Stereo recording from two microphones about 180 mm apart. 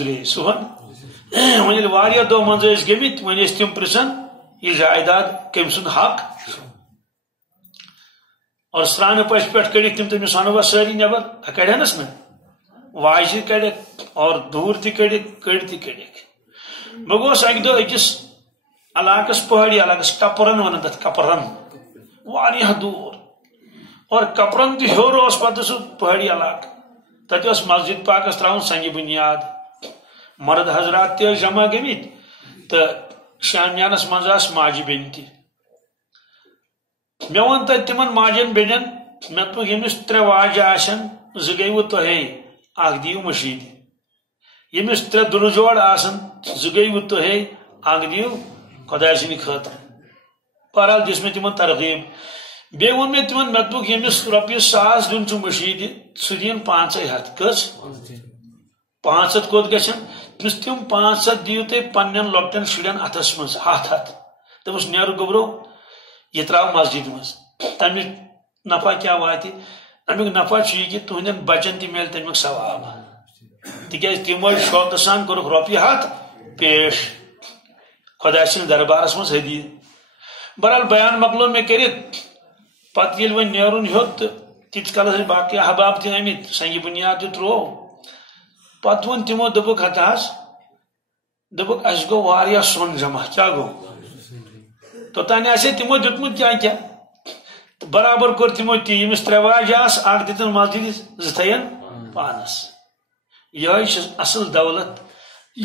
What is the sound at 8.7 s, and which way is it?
A man's voice, 30° right (ahead or behind).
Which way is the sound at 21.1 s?
30° right (ahead or behind).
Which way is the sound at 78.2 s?
30° right (ahead or behind).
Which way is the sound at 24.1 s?
30° right (ahead or behind).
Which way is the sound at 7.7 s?
30° right (ahead or behind).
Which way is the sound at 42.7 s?
30° right (ahead or behind).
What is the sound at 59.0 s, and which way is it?
A man's voice, 30° right (ahead or behind).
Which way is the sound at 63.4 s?
30° right (ahead or behind).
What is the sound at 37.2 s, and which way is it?
A man's voice, 30° right (ahead or behind).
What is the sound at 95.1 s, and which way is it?
Speech, 30° right (ahead or behind).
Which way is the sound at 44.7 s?
30° right (ahead or behind).